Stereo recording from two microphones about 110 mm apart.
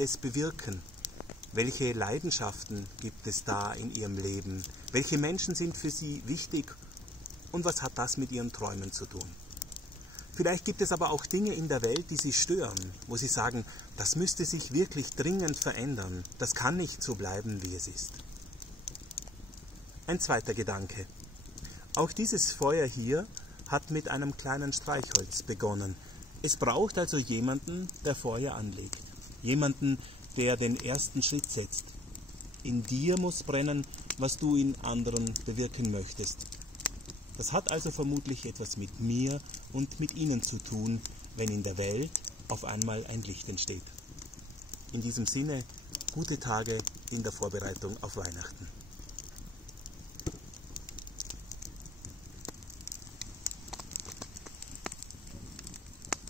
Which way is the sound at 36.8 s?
15° left (ahead or behind).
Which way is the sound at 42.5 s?
65° right (ahead or behind).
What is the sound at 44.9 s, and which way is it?
Speech, 45° right (ahead or behind).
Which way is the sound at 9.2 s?
45° left (ahead or behind).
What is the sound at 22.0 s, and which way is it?
Speech, 25° right (ahead or behind).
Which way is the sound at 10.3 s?
25° right (ahead or behind).